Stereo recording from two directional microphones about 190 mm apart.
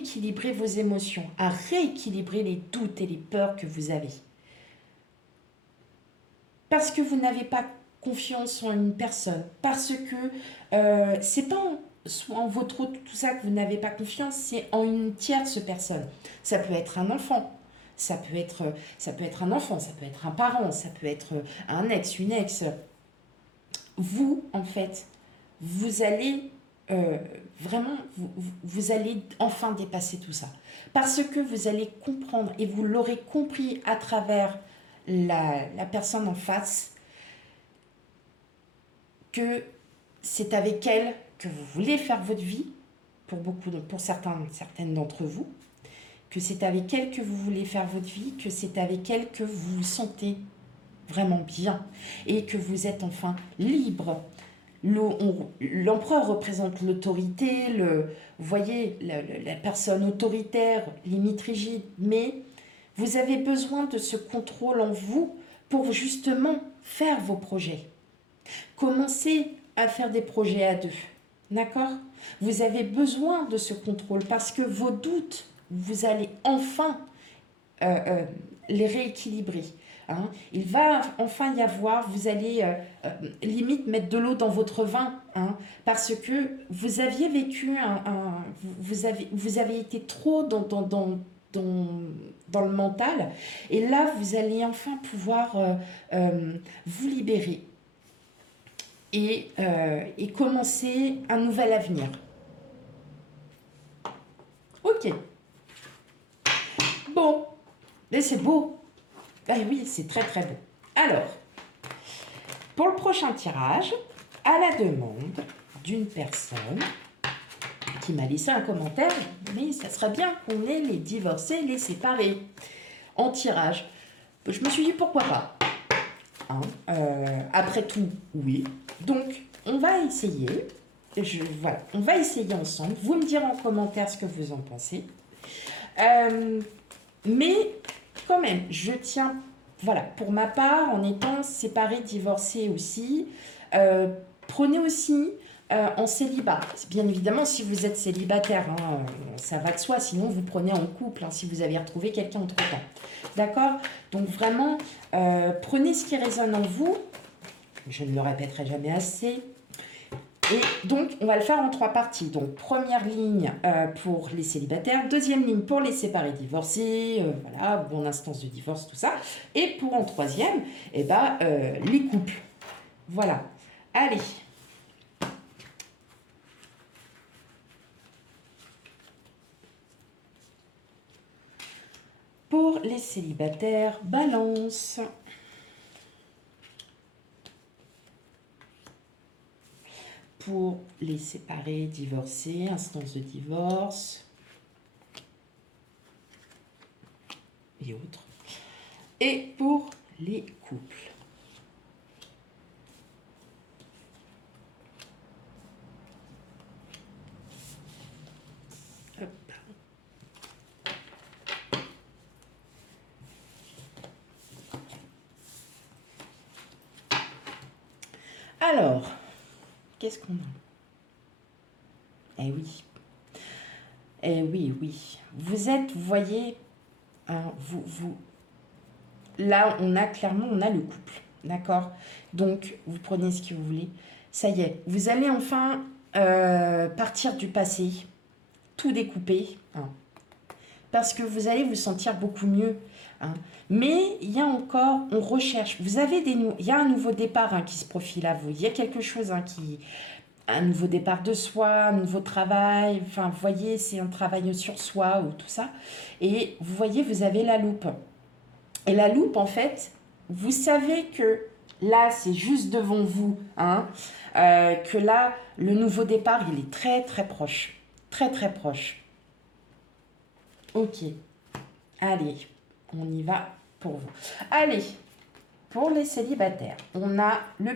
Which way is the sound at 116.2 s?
40° right (ahead or behind).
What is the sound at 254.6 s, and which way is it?
A woman's voice, 35° right (ahead or behind).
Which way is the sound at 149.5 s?
35° right (ahead or behind).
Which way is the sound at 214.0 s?
25° right (ahead or behind).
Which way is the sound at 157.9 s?
35° right (ahead or behind).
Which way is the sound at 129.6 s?
35° right (ahead or behind).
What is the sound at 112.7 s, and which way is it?
A woman's voice, 30° right (ahead or behind).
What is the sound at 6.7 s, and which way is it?
A woman's voice, 35° right (ahead or behind).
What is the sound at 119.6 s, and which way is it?
Speech, 40° right (ahead or behind).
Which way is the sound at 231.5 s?
35° right (ahead or behind).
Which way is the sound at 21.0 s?
40° right (ahead or behind).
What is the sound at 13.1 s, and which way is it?
A woman's voice, 40° right (ahead or behind).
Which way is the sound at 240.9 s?
35° right (ahead or behind).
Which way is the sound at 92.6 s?
35° right (ahead or behind).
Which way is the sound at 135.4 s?
35° right (ahead or behind).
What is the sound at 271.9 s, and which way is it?
Speech, 35° right (ahead or behind).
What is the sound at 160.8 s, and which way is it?
A woman's voice, 35° right (ahead or behind).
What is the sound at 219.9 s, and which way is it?
Speech, 35° right (ahead or behind).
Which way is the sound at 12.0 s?
25° right (ahead or behind).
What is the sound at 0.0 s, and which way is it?
A woman's voice, 35° right (ahead or behind).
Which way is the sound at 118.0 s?
35° right (ahead or behind).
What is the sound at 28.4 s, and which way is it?
A woman's voice, 35° right (ahead or behind).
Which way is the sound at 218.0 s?
40° right (ahead or behind).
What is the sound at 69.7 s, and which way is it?
A woman's voice, 40° right (ahead or behind).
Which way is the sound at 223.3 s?
35° right (ahead or behind).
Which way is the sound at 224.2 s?
35° right (ahead or behind).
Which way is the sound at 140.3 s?
35° right (ahead or behind).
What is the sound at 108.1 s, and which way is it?
A woman's voice, 40° right (ahead or behind).